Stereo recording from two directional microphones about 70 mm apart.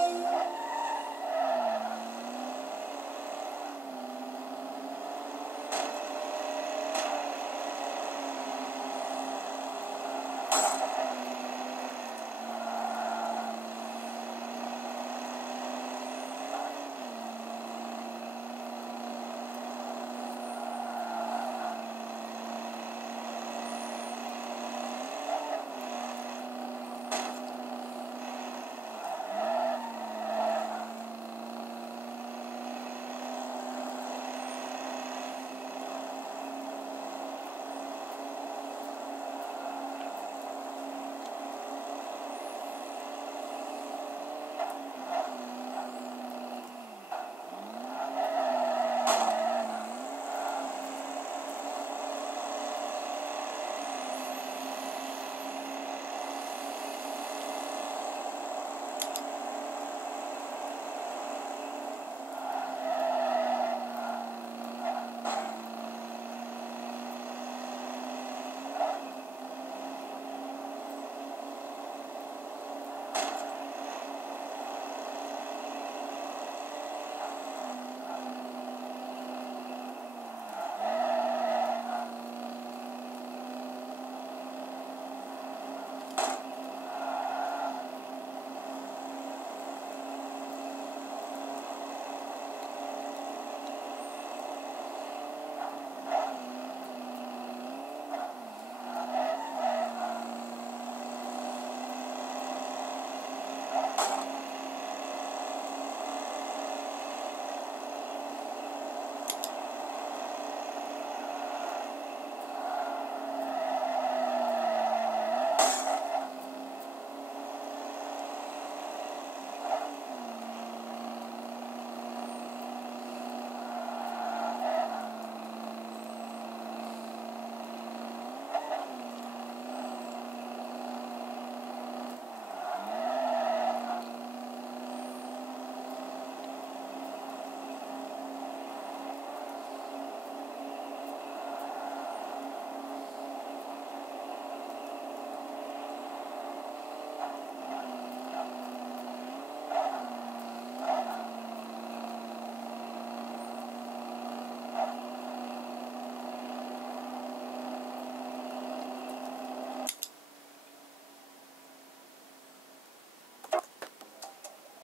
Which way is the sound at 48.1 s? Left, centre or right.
Right.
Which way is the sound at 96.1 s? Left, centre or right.
Right.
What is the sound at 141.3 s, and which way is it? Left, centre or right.
Vehicle, right.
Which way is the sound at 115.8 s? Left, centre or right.
Right.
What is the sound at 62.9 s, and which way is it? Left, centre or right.
Vehicle, right.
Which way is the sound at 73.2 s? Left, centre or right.
Right.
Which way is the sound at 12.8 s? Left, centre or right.
Right.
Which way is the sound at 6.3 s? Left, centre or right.
Right.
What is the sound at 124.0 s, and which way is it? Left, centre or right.
Vehicle, right.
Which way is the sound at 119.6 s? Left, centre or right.
Right.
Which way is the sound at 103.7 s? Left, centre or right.
Right.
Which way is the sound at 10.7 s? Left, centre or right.
Right.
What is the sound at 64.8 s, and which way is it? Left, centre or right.
Wood, right.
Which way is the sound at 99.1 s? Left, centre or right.
Right.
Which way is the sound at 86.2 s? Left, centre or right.
Right.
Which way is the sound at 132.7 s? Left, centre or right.
Right.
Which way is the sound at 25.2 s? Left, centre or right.
Right.